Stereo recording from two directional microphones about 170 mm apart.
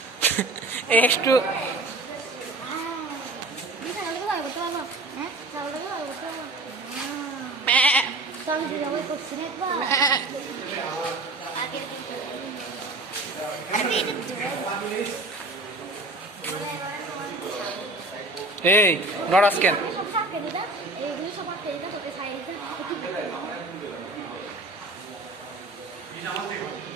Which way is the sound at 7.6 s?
10° left (ahead or behind).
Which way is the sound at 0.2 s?
10° left (ahead or behind).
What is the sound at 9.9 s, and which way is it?
Speech, 20° left (ahead or behind).